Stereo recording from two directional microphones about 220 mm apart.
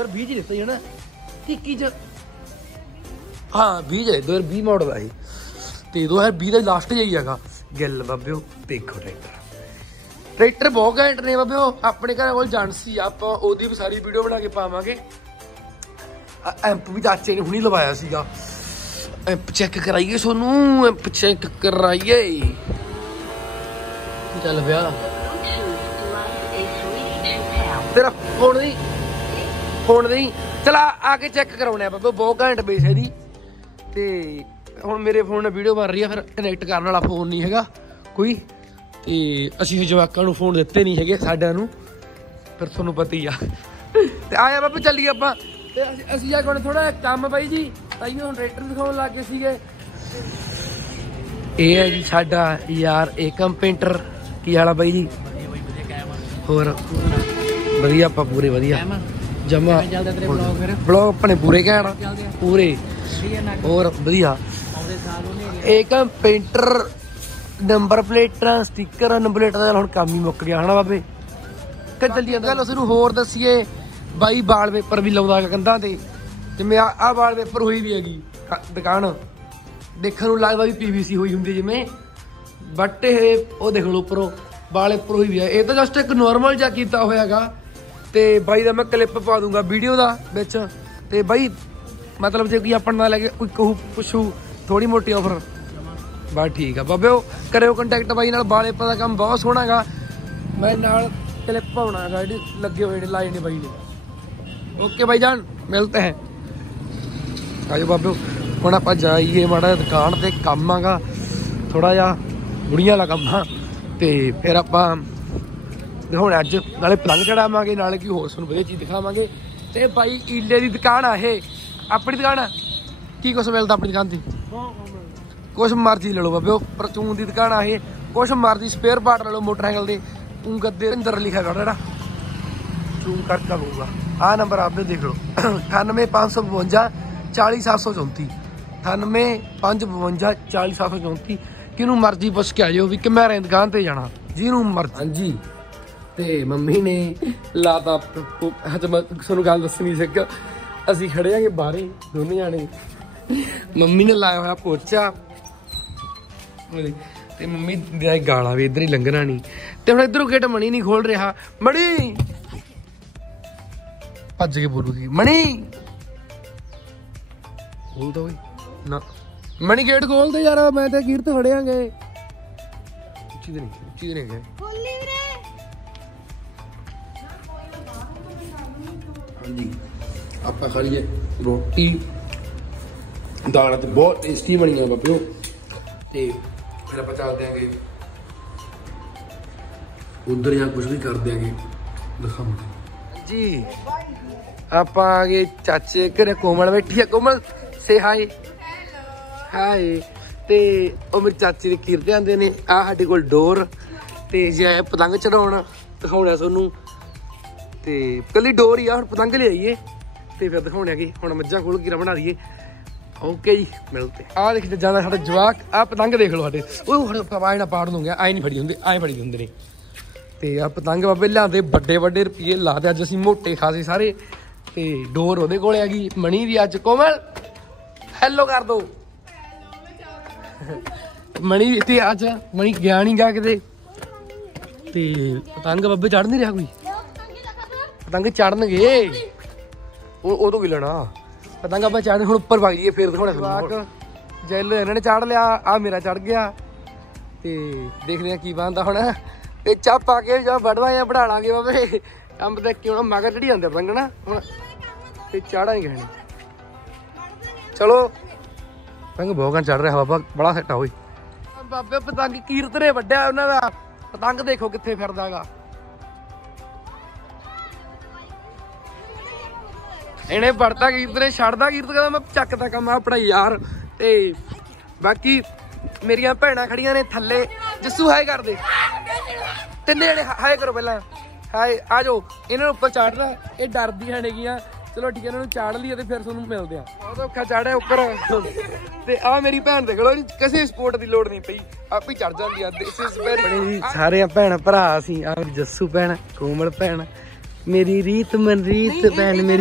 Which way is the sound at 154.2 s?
15° right (ahead or behind).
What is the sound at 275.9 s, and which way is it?
A man's voice, 5° right (ahead or behind).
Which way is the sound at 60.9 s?
10° right (ahead or behind).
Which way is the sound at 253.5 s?
10° right (ahead or behind).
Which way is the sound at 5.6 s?
20° right (ahead or behind).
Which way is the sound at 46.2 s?
20° right (ahead or behind).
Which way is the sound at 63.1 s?
20° right (ahead or behind).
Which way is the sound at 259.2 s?
10° right (ahead or behind).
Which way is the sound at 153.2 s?
25° right (ahead or behind).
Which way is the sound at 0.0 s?
35° right (ahead or behind).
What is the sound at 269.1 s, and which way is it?
Music, 20° left (ahead or behind).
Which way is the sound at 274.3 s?
5° right (ahead or behind).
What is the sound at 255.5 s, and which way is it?
A man's voice, 10° right (ahead or behind).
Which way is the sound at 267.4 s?
15° left (ahead or behind).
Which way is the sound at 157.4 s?
5° right (ahead or behind).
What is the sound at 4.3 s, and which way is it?
Speech, 5° right (ahead or behind).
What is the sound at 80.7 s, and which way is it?
A man's voice, centre (ahead or behind).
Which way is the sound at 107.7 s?
10° right (ahead or behind).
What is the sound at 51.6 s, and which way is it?
Speech, 5° right (ahead or behind).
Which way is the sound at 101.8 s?
Centre (ahead or behind).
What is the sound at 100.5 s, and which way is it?
Speech, 35° right (ahead or behind).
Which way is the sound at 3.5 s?
25° right (ahead or behind).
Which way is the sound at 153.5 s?
40° right (ahead or behind).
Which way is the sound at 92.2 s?
10° right (ahead or behind).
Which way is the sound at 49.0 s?
10° right (ahead or behind).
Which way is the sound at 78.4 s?
10° right (ahead or behind).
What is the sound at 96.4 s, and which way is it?
A man's voice, 5° right (ahead or behind).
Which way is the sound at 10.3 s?
15° right (ahead or behind).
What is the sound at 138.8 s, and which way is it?
A man's voice, 15° right (ahead or behind).